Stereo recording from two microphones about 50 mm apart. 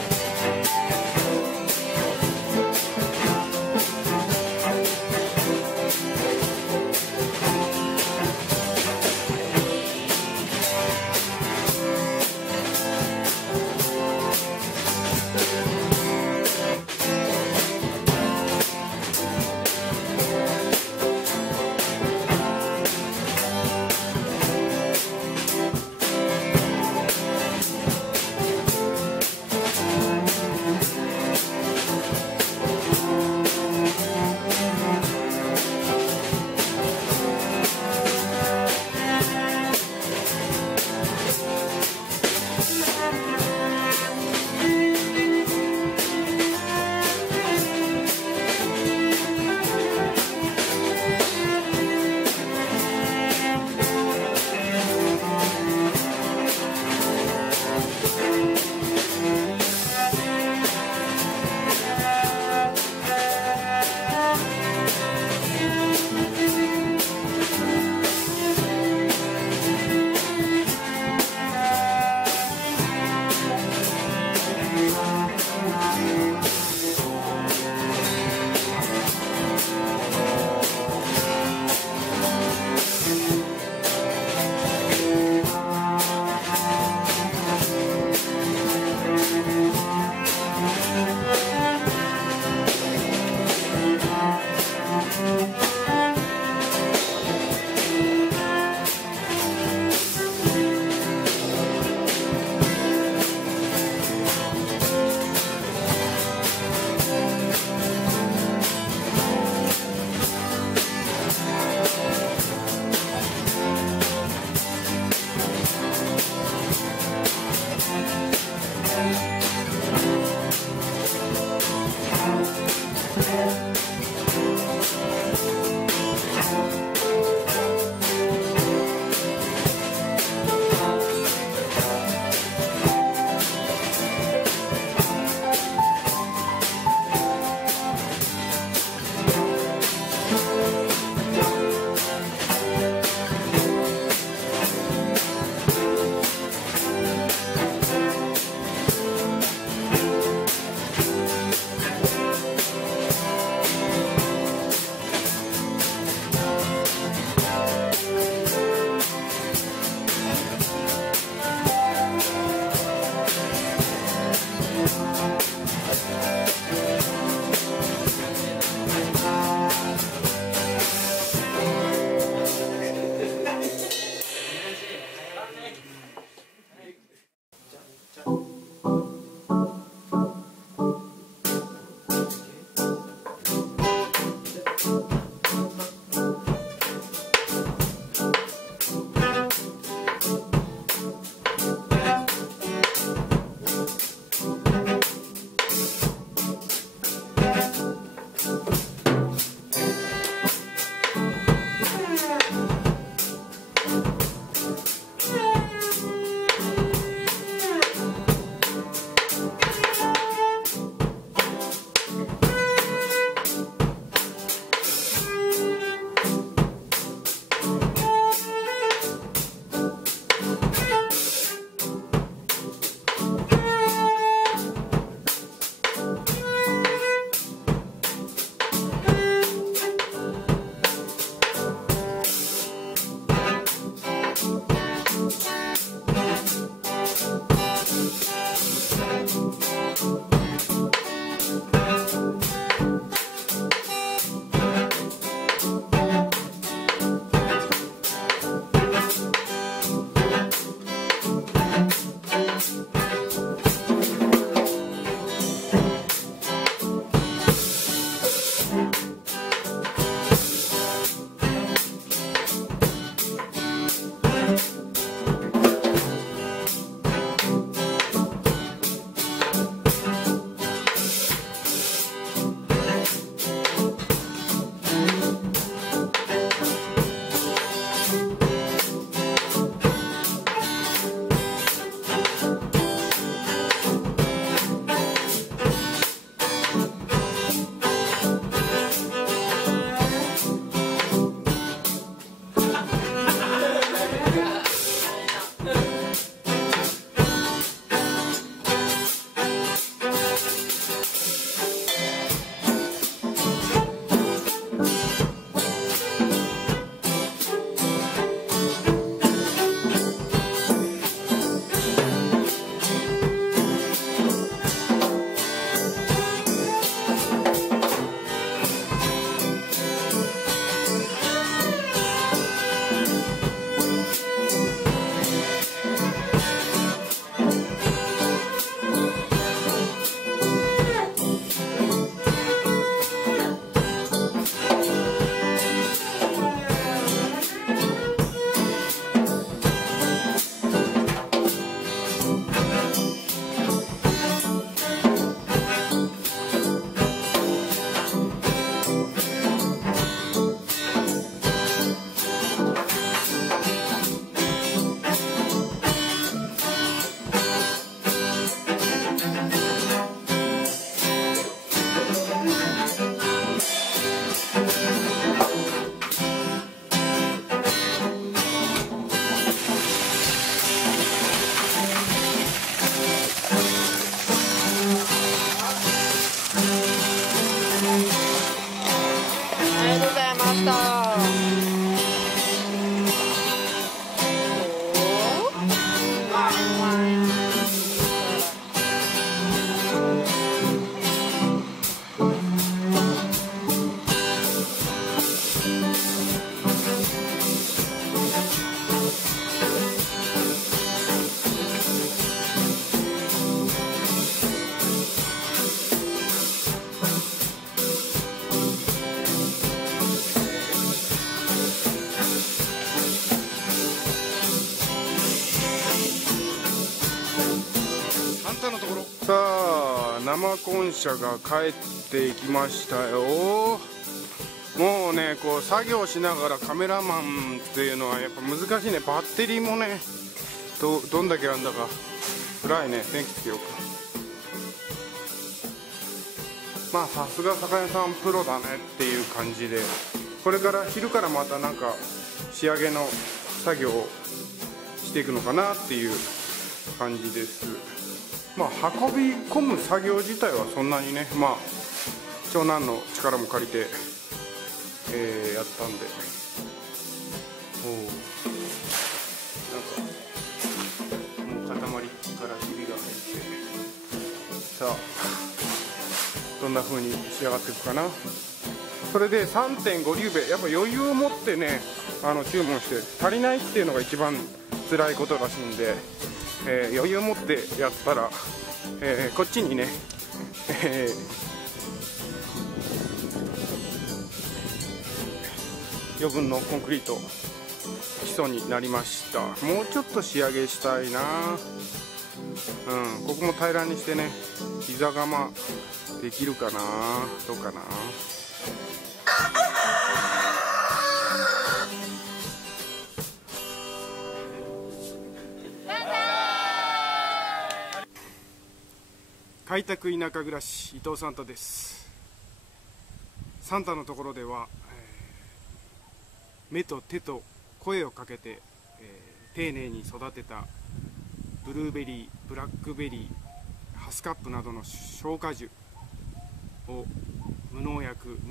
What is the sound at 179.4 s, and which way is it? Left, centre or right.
Music, centre.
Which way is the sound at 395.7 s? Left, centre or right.
Centre.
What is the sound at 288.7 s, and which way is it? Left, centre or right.
Music, centre.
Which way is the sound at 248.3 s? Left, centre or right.
Centre.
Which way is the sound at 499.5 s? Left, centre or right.
Centre.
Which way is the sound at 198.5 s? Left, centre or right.
Centre.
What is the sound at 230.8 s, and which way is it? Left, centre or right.
Drum, centre.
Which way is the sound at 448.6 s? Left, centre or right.
Centre.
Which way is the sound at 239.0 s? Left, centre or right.
Centre.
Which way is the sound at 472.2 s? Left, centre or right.
Centre.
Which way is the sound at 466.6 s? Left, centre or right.
Centre.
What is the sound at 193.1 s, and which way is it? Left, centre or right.
Drum kit, centre.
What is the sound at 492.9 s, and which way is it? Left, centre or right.
Speech, centre.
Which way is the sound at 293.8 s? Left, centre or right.
Centre.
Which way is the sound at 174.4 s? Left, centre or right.
Centre.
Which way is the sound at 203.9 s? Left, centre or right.
Centre.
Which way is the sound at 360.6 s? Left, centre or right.
Centre.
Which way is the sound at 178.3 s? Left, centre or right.
Left.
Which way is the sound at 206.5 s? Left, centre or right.
Centre.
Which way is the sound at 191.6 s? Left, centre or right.
Centre.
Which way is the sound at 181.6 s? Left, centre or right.
Centre.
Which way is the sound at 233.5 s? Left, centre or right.
Centre.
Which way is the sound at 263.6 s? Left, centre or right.
Centre.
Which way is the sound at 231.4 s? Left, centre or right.
Centre.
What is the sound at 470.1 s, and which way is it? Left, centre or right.
Speech, centre.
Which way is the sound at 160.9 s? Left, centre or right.
Centre.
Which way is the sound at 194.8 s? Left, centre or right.
Left.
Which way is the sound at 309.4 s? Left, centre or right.
Centre.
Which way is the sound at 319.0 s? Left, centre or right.
Centre.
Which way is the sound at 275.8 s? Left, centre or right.
Centre.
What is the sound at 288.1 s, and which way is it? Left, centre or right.
Music, left.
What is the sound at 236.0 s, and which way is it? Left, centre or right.
Music, centre.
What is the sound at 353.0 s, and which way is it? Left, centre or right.
Music, centre.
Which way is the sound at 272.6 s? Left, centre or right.
Centre.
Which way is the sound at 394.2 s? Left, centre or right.
Centre.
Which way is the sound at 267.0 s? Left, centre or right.
Centre.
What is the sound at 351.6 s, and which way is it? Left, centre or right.
Music, centre.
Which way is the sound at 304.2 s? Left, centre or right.
Centre.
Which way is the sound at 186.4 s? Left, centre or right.
Centre.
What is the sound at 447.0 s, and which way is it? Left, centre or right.
Speech, centre.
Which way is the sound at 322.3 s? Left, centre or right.
Centre.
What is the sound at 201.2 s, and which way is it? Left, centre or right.
Music, centre.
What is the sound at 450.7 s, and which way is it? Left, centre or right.
Speech, centre.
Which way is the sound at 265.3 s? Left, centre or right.
Centre.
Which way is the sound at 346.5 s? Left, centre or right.
Centre.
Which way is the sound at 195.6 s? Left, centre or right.
Centre.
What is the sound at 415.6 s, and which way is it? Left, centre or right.
Music, centre.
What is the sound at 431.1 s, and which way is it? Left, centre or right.
Speech, centre.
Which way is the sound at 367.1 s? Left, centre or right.
Centre.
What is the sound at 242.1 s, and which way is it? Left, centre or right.
Music, centre.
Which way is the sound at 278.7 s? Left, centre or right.
Centre.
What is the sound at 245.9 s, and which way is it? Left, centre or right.
Music, centre.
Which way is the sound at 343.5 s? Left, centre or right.
Centre.